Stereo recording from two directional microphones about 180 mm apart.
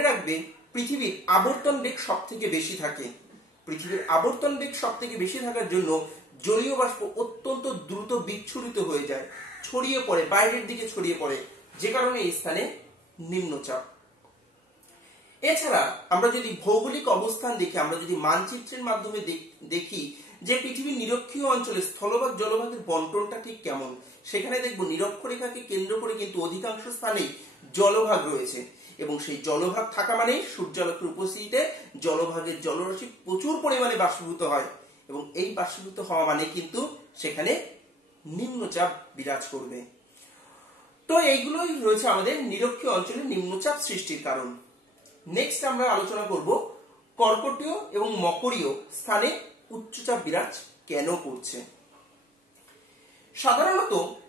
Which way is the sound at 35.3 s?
20° left (ahead or behind).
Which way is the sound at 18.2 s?
15° left (ahead or behind).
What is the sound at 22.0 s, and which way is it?
Speech, 15° left (ahead or behind).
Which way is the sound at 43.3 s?
15° left (ahead or behind).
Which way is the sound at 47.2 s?
10° left (ahead or behind).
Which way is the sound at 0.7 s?
15° left (ahead or behind).